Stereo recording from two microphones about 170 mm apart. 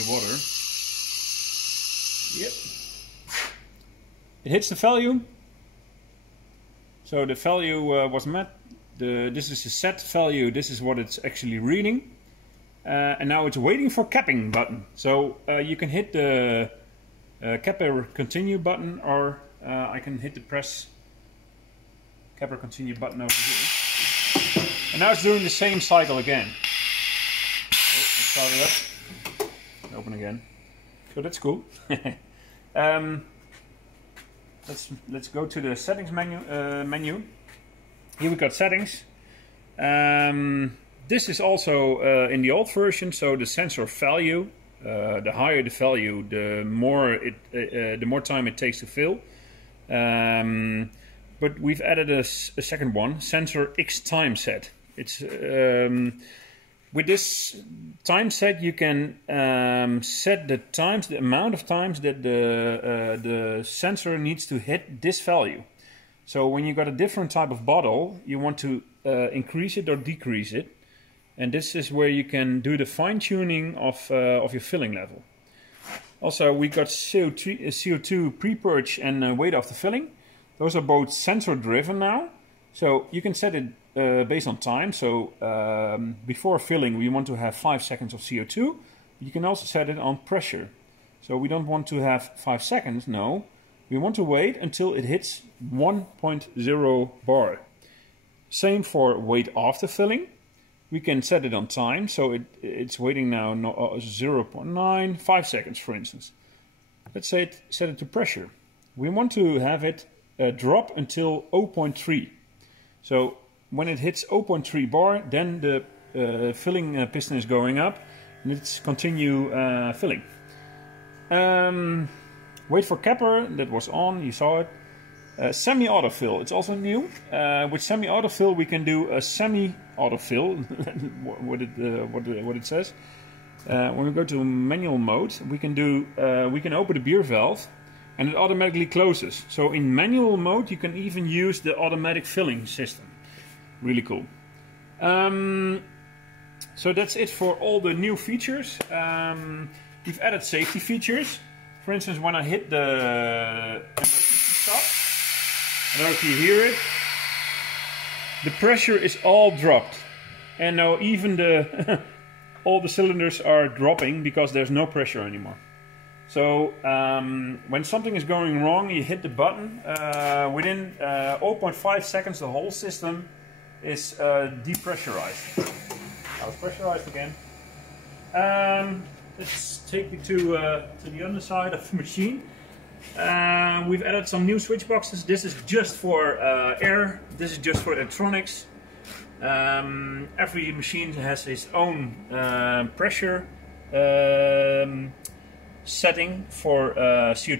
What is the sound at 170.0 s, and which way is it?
Speech, centre (ahead or behind).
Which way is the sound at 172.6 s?
Centre (ahead or behind).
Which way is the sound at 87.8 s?
45° right (ahead or behind).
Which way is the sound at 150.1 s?
55° right (ahead or behind).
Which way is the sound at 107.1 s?
55° right (ahead or behind).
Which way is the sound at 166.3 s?
50° right (ahead or behind).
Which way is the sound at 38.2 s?
55° right (ahead or behind).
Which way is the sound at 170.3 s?
15° right (ahead or behind).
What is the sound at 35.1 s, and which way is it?
Speech, 20° right (ahead or behind).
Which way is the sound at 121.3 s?
55° right (ahead or behind).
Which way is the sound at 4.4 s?
40° right (ahead or behind).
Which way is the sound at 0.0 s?
80° right.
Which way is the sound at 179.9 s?
30° right (ahead or behind).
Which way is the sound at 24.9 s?
40° right (ahead or behind).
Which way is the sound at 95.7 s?
55° right (ahead or behind).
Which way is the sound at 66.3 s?
55° right (ahead or behind).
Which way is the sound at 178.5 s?
30° right (ahead or behind).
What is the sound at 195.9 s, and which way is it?
Speech, 65° right (ahead or behind).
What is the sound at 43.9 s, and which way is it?
Speech, 65° right (ahead or behind).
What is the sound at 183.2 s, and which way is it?
Speech, 55° right (ahead or behind).